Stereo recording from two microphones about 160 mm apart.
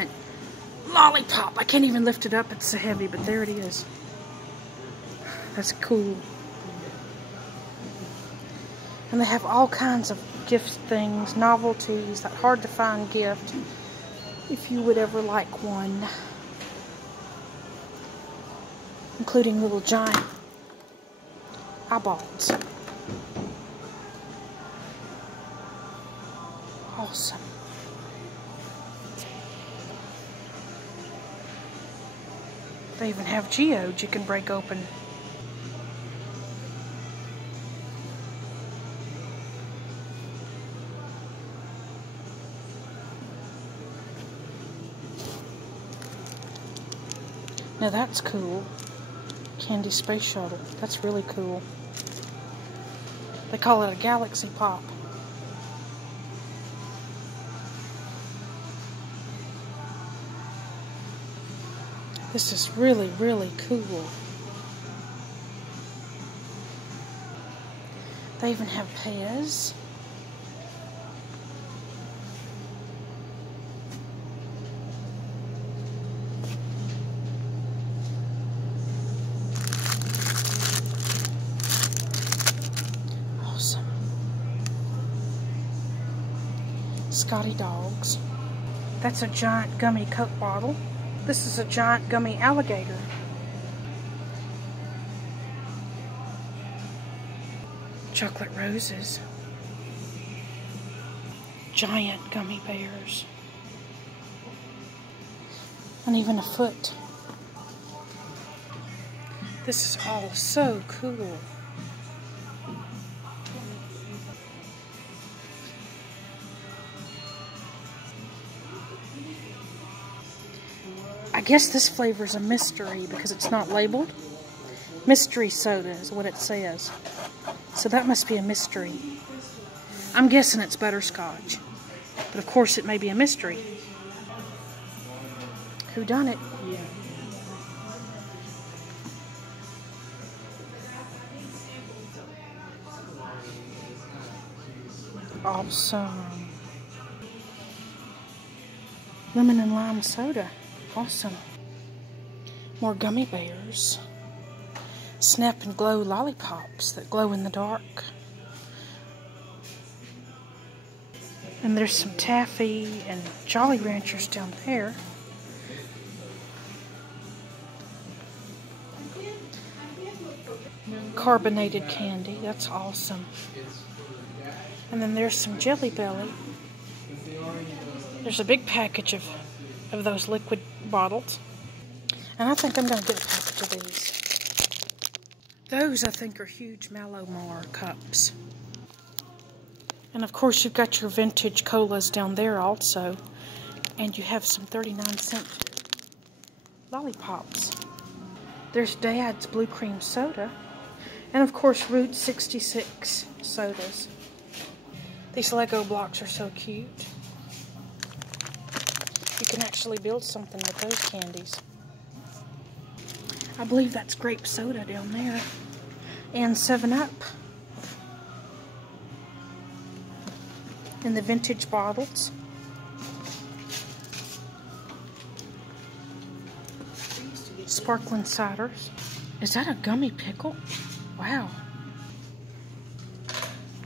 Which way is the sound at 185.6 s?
15° right (ahead or behind).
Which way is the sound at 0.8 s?
20° right (ahead or behind).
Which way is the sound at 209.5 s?
20° right (ahead or behind).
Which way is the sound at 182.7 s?
20° right (ahead or behind).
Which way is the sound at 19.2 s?
25° right (ahead or behind).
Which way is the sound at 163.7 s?
10° right (ahead or behind).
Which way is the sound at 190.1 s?
15° right (ahead or behind).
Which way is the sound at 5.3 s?
20° right (ahead or behind).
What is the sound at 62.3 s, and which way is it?
A woman's voice, 30° right (ahead or behind).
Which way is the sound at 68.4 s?
25° right (ahead or behind).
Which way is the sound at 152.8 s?
25° right (ahead or behind).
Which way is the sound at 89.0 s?
15° right (ahead or behind).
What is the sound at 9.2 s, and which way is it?
A woman's voice, 20° right (ahead or behind).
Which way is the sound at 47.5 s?
25° right (ahead or behind).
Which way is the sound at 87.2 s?
25° right (ahead or behind).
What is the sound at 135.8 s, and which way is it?
Speech, 25° right (ahead or behind).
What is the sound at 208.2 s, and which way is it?
Crumpling, 5° left (ahead or behind).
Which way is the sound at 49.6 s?
25° right (ahead or behind).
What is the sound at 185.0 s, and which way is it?
Crushing, 60° right (ahead or behind).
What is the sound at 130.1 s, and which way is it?
A woman's voice, 20° right (ahead or behind).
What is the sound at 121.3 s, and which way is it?
A woman's voice, 20° right (ahead or behind).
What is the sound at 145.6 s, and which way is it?
Speech, 10° left (ahead or behind).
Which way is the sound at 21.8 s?
25° right (ahead or behind).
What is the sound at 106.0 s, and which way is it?
Speech, 20° right (ahead or behind).